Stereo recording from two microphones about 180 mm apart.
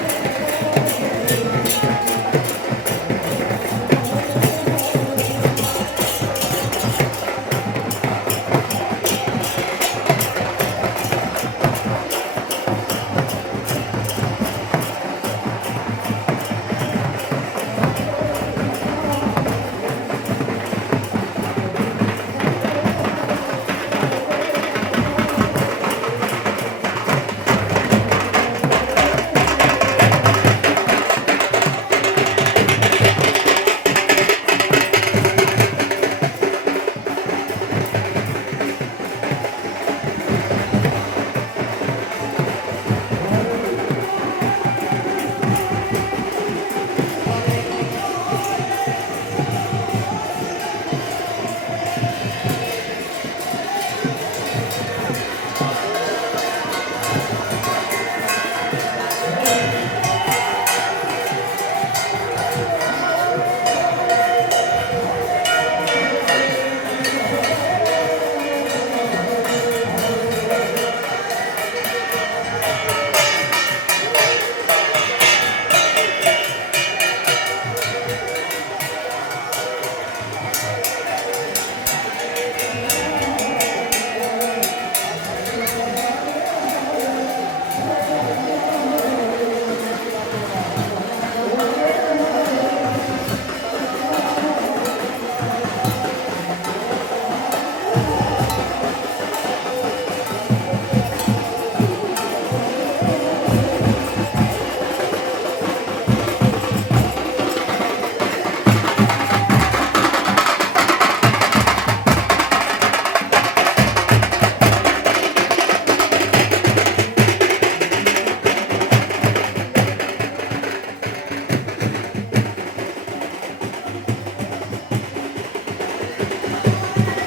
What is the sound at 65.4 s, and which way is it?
Music, 50° right (ahead or behind).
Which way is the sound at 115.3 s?
20° right (ahead or behind).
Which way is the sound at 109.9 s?
Centre (ahead or behind).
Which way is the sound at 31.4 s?
30° right (ahead or behind).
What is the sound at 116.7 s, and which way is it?
Music, 40° right (ahead or behind).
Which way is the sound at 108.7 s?
5° left (ahead or behind).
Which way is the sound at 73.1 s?
20° right (ahead or behind).